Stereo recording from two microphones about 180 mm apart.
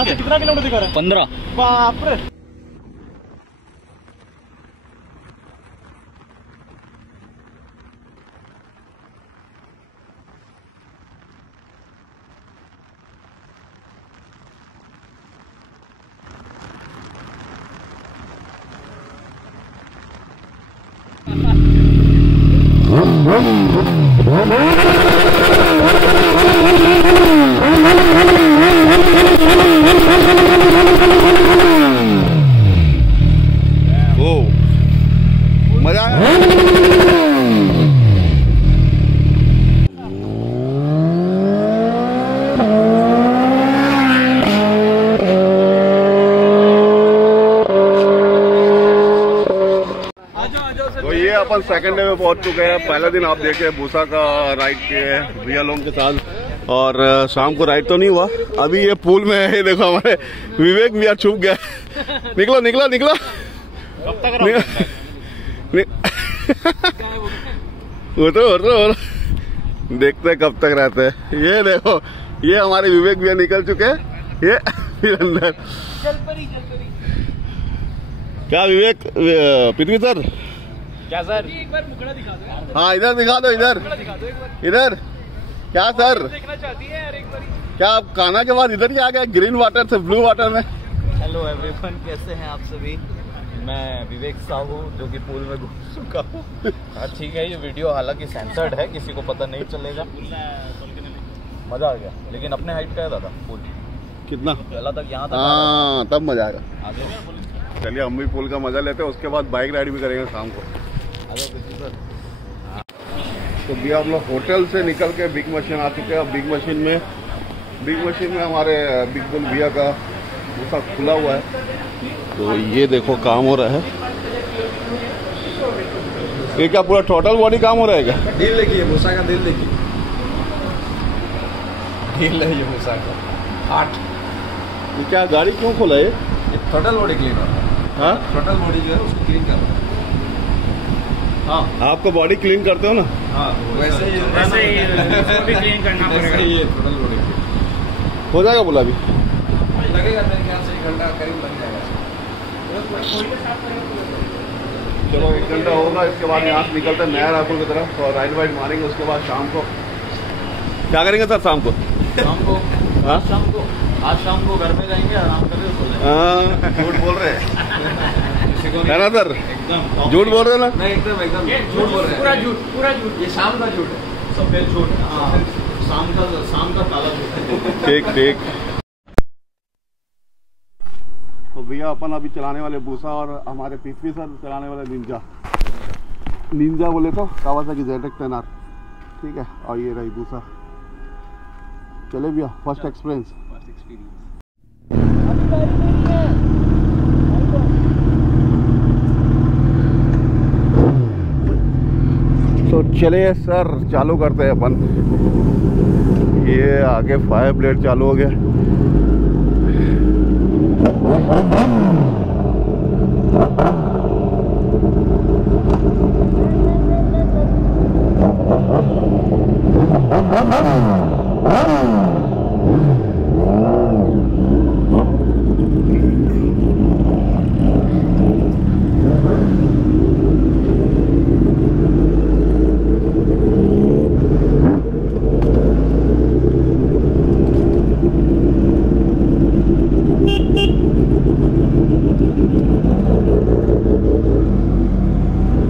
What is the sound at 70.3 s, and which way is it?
Speech, 15° right (ahead or behind).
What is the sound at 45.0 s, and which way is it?
Vehicle, 25° right (ahead or behind).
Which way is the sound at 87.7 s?
30° right (ahead or behind).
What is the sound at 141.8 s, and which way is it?
Speech, 50° right (ahead or behind).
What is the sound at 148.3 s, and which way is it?
Speech, 35° right (ahead or behind).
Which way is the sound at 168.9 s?
5° left (ahead or behind).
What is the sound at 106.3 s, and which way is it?
Speech, 20° right (ahead or behind).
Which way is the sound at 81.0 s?
5° right (ahead or behind).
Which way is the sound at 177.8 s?
5° left (ahead or behind).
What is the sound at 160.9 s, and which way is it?
Speech, 5° left (ahead or behind).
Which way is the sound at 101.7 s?
10° left (ahead or behind).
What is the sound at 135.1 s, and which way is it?
Speech, 30° right (ahead or behind).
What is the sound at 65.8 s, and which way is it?
Vehicle, 5° left (ahead or behind).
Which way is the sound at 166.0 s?
10° left (ahead or behind).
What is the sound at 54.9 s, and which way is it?
Speech, 15° left (ahead or behind).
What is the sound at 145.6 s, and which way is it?
Speech, 65° left (ahead or behind).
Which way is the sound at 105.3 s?
30° right (ahead or behind).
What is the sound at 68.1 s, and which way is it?
Speech, centre (ahead or behind).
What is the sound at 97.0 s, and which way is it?
Speech, 5° left (ahead or behind).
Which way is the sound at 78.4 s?
40° right (ahead or behind).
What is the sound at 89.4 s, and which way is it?
Speech, 30° right (ahead or behind).